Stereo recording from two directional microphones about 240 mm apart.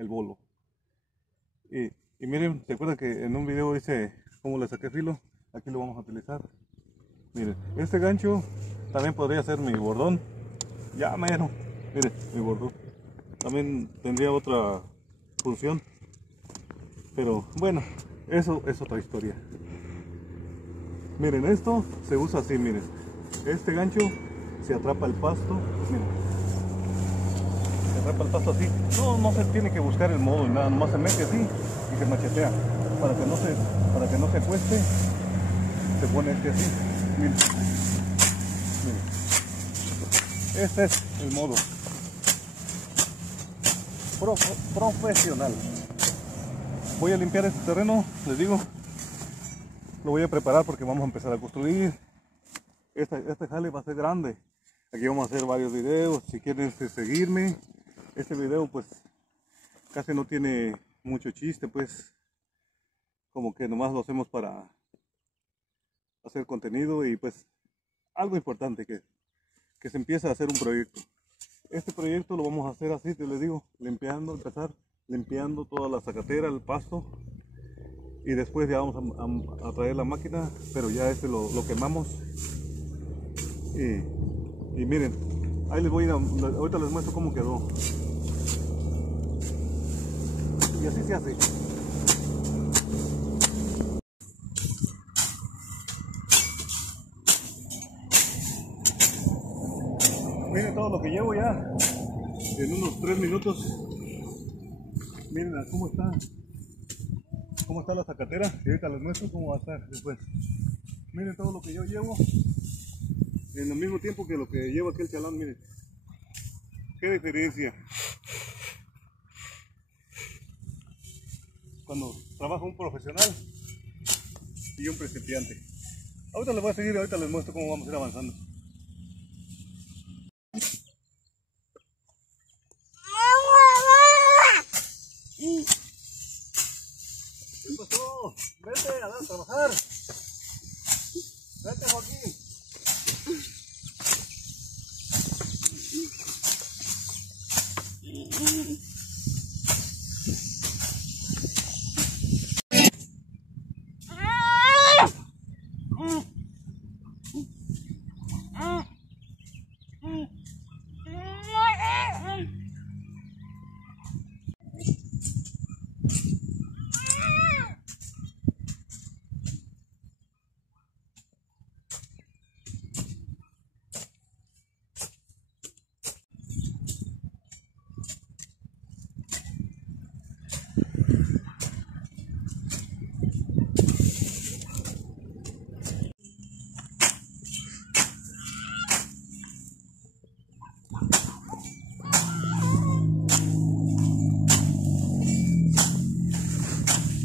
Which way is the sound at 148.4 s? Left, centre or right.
Centre.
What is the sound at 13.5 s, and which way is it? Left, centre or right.
Speech, right.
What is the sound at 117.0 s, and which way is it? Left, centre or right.
Speech, right.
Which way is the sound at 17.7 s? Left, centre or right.
Centre.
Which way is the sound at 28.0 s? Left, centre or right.
Centre.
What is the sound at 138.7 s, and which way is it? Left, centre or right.
Whip, centre.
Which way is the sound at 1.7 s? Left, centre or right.
Centre.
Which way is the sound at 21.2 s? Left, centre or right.
Centre.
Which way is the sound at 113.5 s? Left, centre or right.
Centre.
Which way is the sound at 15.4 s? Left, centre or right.
Centre.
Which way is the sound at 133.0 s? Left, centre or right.
Centre.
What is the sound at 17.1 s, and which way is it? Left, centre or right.
Speech, right.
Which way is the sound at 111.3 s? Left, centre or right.
Centre.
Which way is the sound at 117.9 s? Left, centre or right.
Centre.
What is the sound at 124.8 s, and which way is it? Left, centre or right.
Speech, centre.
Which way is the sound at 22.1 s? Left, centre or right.
Centre.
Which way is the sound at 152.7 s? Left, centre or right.
Right.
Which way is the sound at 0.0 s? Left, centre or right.
Centre.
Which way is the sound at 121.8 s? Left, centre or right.
Centre.